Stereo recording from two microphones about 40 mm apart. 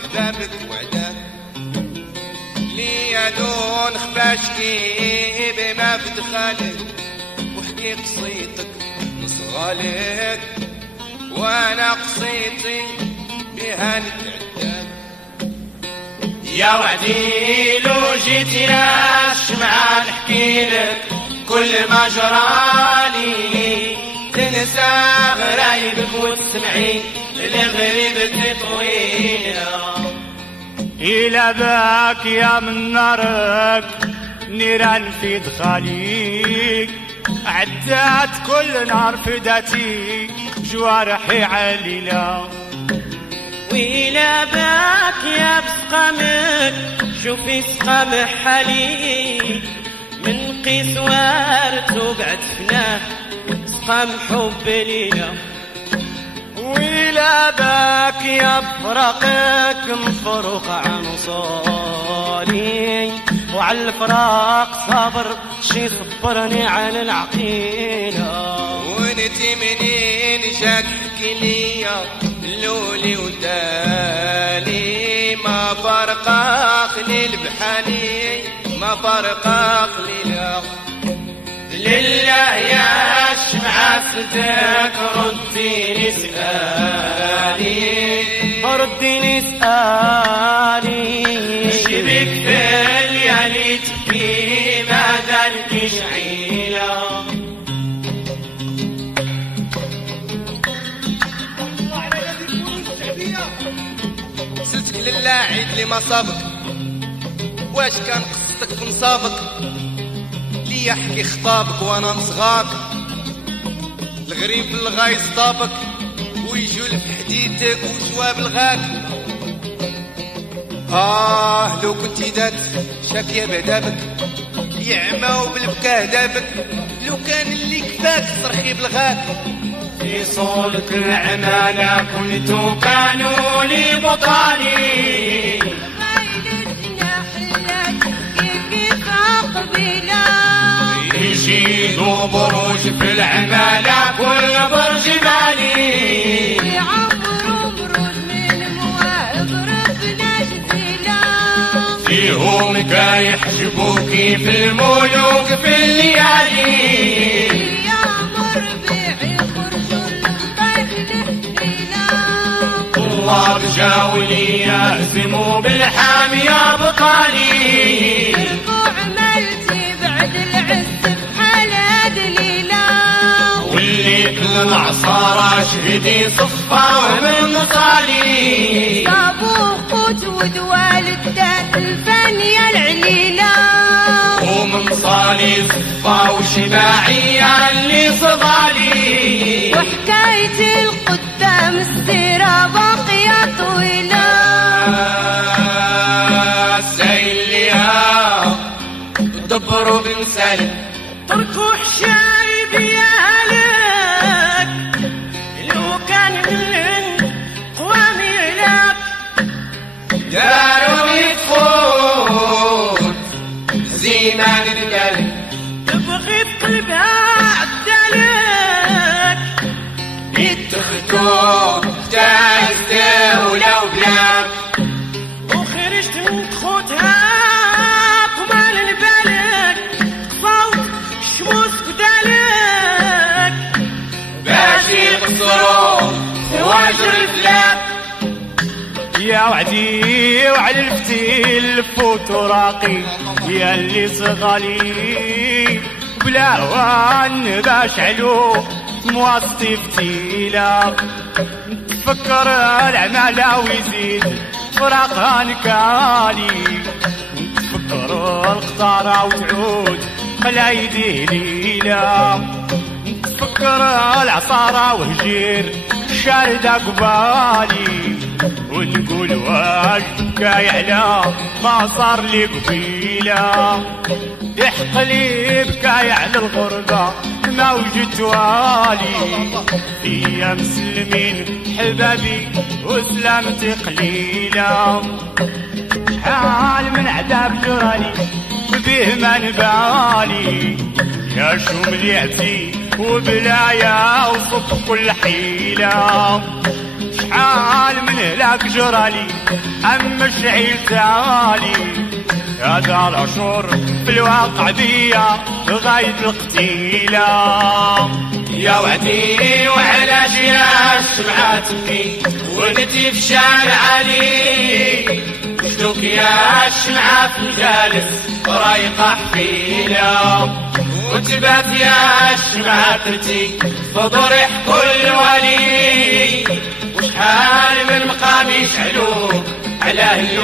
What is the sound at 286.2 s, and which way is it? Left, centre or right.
Music, centre.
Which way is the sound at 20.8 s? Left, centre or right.
Left.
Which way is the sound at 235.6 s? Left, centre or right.
Left.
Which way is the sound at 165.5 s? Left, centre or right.
Left.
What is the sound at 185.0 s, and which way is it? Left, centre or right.
Mantra, left.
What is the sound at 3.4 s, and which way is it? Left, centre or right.
Music, left.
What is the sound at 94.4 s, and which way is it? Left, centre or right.
Chant, left.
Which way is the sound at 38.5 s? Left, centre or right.
Left.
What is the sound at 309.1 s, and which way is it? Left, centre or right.
Chant, left.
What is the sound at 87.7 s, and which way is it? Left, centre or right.
Music, left.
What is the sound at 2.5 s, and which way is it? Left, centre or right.
Music, left.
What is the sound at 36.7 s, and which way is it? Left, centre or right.
Music, left.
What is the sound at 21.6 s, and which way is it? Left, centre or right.
Music, left.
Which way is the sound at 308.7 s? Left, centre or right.
Left.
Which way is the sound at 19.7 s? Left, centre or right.
Left.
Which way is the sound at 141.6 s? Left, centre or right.
Left.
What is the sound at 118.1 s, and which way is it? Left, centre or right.
Music, left.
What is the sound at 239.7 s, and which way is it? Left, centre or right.
Music, left.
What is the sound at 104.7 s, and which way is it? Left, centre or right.
Music, left.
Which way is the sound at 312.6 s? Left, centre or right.
Left.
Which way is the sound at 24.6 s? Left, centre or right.
Left.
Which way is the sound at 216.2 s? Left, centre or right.
Left.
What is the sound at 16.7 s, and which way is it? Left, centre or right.
Music, left.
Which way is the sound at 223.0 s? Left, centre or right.
Left.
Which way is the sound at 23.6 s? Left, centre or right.
Left.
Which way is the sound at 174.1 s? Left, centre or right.
Left.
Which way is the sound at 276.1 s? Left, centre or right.
Left.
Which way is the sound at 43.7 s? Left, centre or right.
Left.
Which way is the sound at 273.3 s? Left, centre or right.
Left.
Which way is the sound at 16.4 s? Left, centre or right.
Left.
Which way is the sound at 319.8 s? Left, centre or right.
Left.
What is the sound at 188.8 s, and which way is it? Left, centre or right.
Music, left.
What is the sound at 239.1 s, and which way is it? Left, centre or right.
Speech, left.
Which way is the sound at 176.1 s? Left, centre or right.
Left.